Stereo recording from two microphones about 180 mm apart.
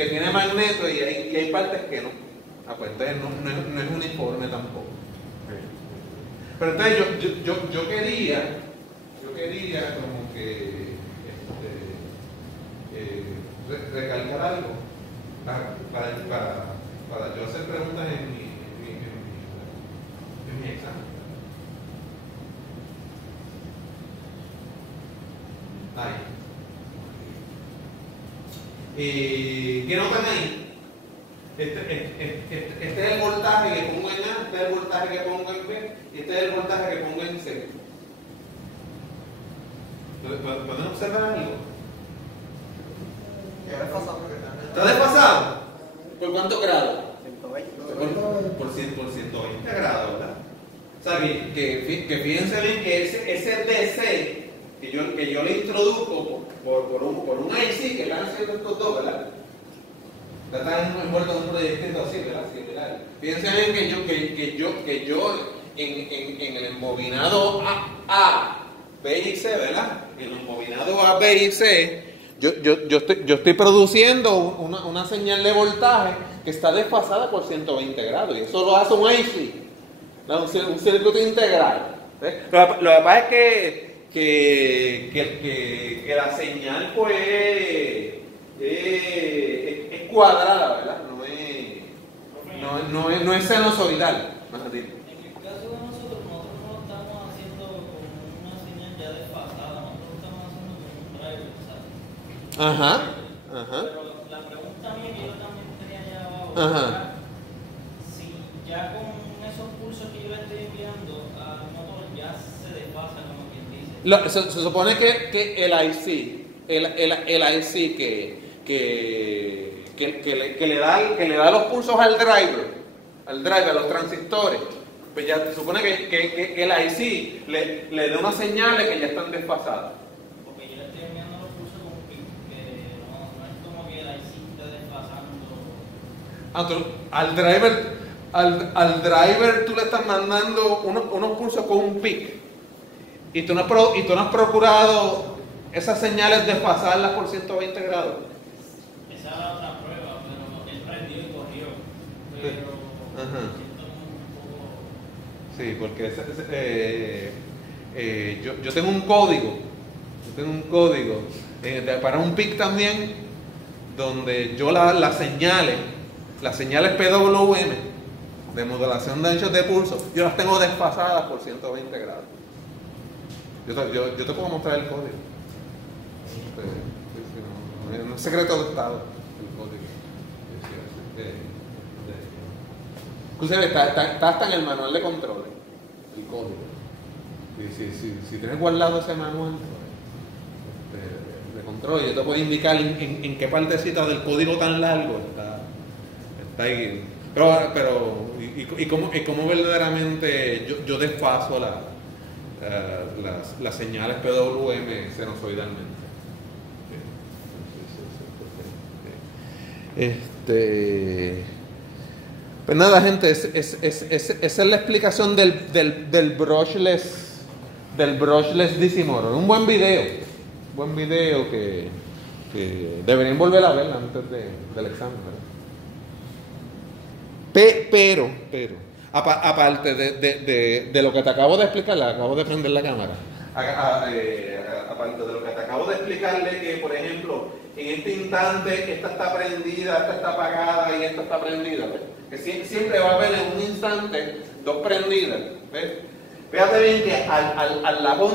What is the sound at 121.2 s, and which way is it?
A man's voice, 10° right (ahead or behind).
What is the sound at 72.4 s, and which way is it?
A man's voice, 15° left (ahead or behind).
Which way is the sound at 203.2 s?
50° right (ahead or behind).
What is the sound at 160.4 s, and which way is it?
A man's voice, 5° right (ahead or behind).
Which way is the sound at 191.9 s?
25° right (ahead or behind).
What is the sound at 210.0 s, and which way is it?
Speech, 40° right (ahead or behind).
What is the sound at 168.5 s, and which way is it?
A man's voice, 20° right (ahead or behind).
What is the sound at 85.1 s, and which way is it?
Speech, 40° right (ahead or behind).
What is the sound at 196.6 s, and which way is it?
A man's voice, 50° right (ahead or behind).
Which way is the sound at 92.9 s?
15° left (ahead or behind).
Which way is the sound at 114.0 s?
25° right (ahead or behind).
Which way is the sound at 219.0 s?
20° right (ahead or behind).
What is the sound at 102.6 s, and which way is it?
A man's voice, 30° right (ahead or behind).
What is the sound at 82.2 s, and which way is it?
A man's voice, 10° right (ahead or behind).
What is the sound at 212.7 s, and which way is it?
A man's voice, 20° right (ahead or behind).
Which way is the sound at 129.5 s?
5° left (ahead or behind).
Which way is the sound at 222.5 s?
30° right (ahead or behind).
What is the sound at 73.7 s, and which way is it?
Speech, 30° right (ahead or behind).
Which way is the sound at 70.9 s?
55° left (ahead or behind).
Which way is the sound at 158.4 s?
5° right (ahead or behind).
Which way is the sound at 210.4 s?
25° right (ahead or behind).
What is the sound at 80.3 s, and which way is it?
Speech, 30° right (ahead or behind).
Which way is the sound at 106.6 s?
25° right (ahead or behind).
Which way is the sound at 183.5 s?
25° right (ahead or behind).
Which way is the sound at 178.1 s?
20° right (ahead or behind).